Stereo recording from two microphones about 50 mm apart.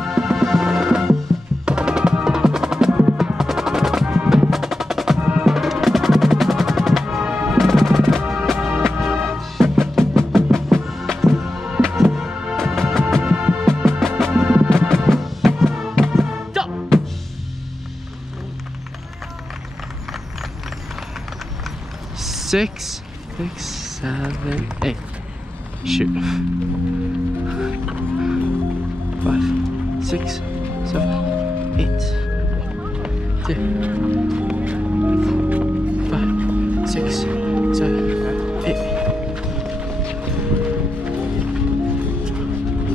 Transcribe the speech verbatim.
Six, six, seven, eight. Shoot. Five, six, seven, eight. Two, five, six, seven, eight.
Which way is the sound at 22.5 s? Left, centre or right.
Centre.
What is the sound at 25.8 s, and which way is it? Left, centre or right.
Speech, centre.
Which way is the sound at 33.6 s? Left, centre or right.
Right.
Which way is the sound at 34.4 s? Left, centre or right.
Right.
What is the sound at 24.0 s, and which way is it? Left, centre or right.
Speech, centre.